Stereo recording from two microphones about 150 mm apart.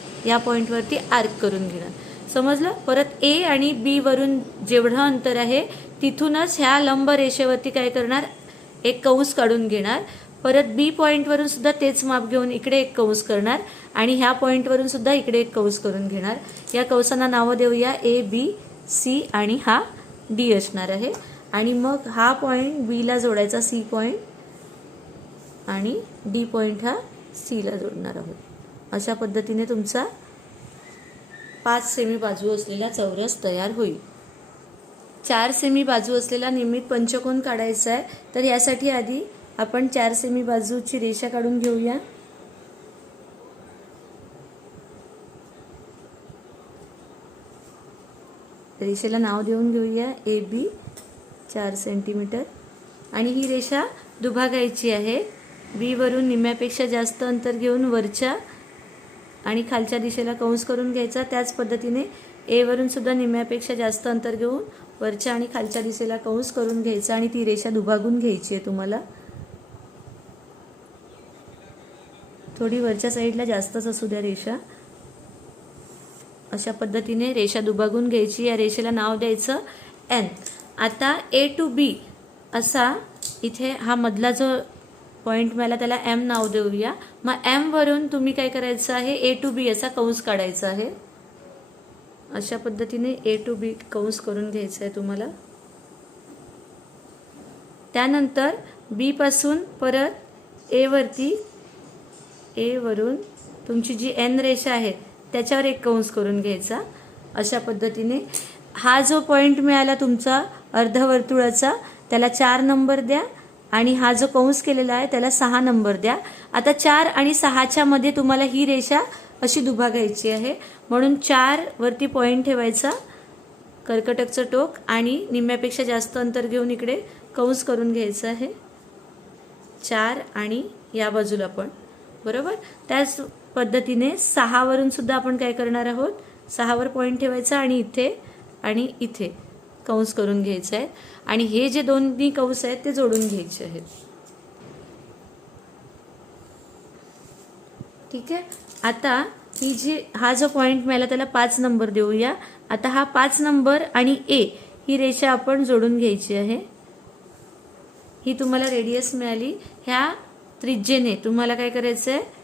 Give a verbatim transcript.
या पॉईंटवरती आर्क करून घेणार. समजलं. परत ए आणि बी वरून जेवढं अंतर आहे तिथूनच ह्या लंब रेषेवरती काय करणार, एक कंस काढून घेणार. परत बी पॉईंटवरून सुद्धा तेच माप घेऊन इकडे एक कंस करणार आणि ह्या पॉईंटवरून सुद्धा इकडे एक कंस करून घेणार. या कंसांना नावं देऊया ए बी सी आणि हा डी असणार आहे. आणि मग हा पॉईंट बी ला जोडायचा सी पॉईंट आणि डी पॉईंट हा सी ला जोडणार आहोत. अशा पद्धतीने तुमचा पाच सेमी बाजू असलेला चौरस तयार होईल. चार सेमी बाजू असलेला नियमित पंचकोन काढायचा आहे. तर यासाठी आधी आपण चार सेमी बाजूची रेषा काढून घेऊया. रेषेला नाव देऊन घेऊया ए बी चार सेंटीमीटर. आणि ही रेषा दुभागायची आहे. बी वरून निम्म्यापेक्षा जास्त अंतर घेऊन वरच्या आणि खालच्या दिशेला कंस करून घ्यायचा. त्याच पद्धतीने ए वरून सुद्धा निम्म्यापेक्षा जास्त अंतर घेऊन वरच्या आणि खालच्या दिशेला कंस करून घ्यायचा आणि ती रेषा दुभागून घ्यायची आहे तुम्हाला. थोडी वरच्या साईडला जास्तच असू द्या रेषा. अशा पद्धतीने रेषा दुभागून घ्यायची. या रेषेला नाव द्यायचं एन. आता ए टू बी असा इथे हा मधला जो पॉईंट मिळाला त्याला एम नाव देऊया. मग एम वरून तुम्ही काय करायचं आहे, ए टू बी असा कंस काढायचा आहे. अशा पद्धतीने ए टू बी कंस करून घ्यायचा आहे तुम्हाला. त्यानंतर बी पासून परत ए वरती ए वरून तुमची जी एन रेषा आहे त्याच्यावर एक कंस करून घ्यायचा. अशा पद्धतीने हा जो पॉईंट मिळाला तुमचा अर्धवर्तुळाचा त्याला चार नंबर द्या आणि हा जो कंस केलेला आहे त्याला सहा नंबर द्या. आता चार आणि सहाच्या मध्ये तुम्हाला ही रेषा अशी दुभागायची आहे. म्हणून चार वरती पॉईंट ठेवायचा, कर्कटकचं टोक आणि निम्म्यापेक्षा जास्त अंतर घेऊन इकडे कंस करून घ्यायचं आहे. चार आणि या बाजूला पण बरोबर. त्याच पद्धतीने सहा वरून सुद्धा आपण काय करणार आहोत, सहावर पॉईंट ठेवायचा आणि इथे आणि इथे कंस करून घ्यायचं आहे. आणि हे जे दोन्ही कंस आहेत ते जोडून घ्यायचे आहेत. ठीक आहे. आता ही जी हा जो पॉईंट मिळाला त्याला पाच नंबर देऊया. आता हा पाच नंबर आणि ए ही रेषा आपण जोडून घ्यायची आहे. ही तुम्हाला रेडियस मिळाली. ह्या त्रिज्येने तुम्हाला काय करायचं आहे,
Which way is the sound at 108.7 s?
10° right (ahead or behind).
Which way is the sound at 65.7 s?
20° right (ahead or behind).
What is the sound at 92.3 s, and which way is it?
A woman's voice, 5° right (ahead or behind).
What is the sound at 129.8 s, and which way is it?
A woman's voice, centre (ahead or behind).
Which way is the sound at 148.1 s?
20° right (ahead or behind).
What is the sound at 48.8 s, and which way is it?
A woman's voice, 20° right (ahead or behind).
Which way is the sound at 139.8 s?
Centre (ahead or behind).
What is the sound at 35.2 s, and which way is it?
A woman's voice, 15° right (ahead or behind).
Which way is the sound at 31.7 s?
20° right (ahead or behind).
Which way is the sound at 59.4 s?
5° right (ahead or behind).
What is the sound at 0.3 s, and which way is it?
A woman's voice, 15° right (ahead or behind).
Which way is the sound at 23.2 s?
20° right (ahead or behind).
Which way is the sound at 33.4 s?
25° right (ahead or behind).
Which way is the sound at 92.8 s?
5° right (ahead or behind).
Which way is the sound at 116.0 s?
15° right (ahead or behind).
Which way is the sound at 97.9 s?
5° right (ahead or behind).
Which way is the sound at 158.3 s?
10° right (ahead or behind).